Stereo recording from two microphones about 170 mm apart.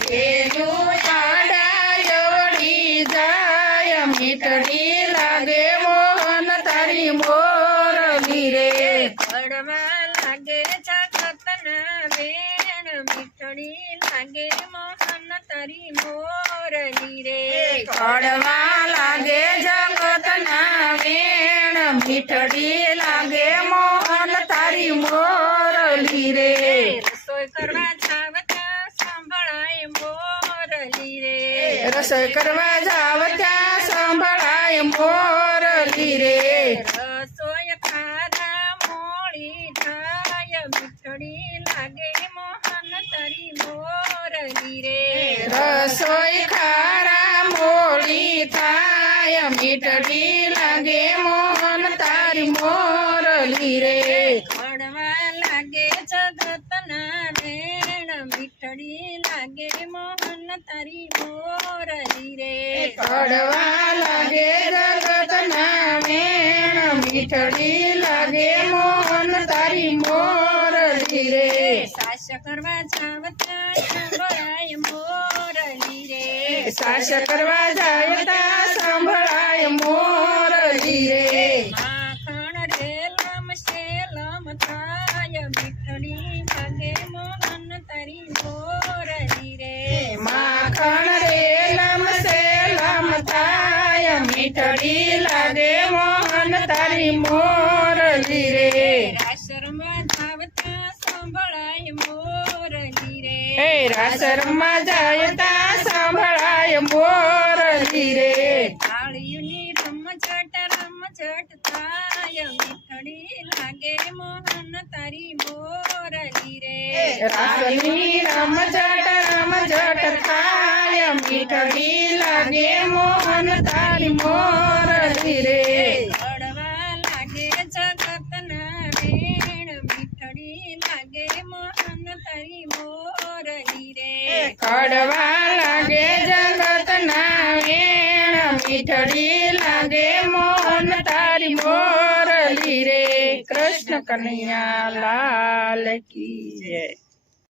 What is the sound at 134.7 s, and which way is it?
Singing, 10° left (ahead or behind).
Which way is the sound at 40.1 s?
15° left (ahead or behind).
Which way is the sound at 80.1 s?
20° left (ahead or behind).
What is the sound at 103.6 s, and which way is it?
A woman's voice, centre (ahead or behind).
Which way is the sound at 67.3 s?
20° left (ahead or behind).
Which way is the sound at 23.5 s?
10° left (ahead or behind).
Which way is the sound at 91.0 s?
20° left (ahead or behind).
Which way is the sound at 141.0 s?
10° left (ahead or behind).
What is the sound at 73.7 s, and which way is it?
Music, 60° right (ahead or behind).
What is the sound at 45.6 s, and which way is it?
Child singing, 25° left (ahead or behind).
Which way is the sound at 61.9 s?
5° left (ahead or behind).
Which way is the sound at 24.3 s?
10° left (ahead or behind).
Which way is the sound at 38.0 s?
15° left (ahead or behind).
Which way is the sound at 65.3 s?
20° left (ahead or behind).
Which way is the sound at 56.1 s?
10° left (ahead or behind).